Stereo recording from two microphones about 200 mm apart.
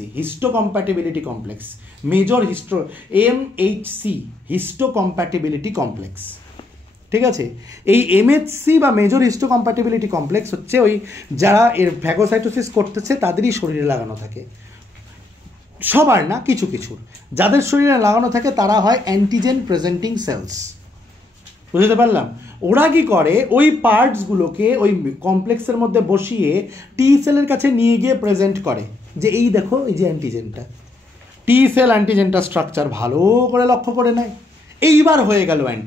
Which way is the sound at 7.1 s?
15° right (ahead or behind).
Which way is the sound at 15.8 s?
10° right (ahead or behind).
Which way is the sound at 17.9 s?
15° right (ahead or behind).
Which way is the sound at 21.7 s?
10° right (ahead or behind).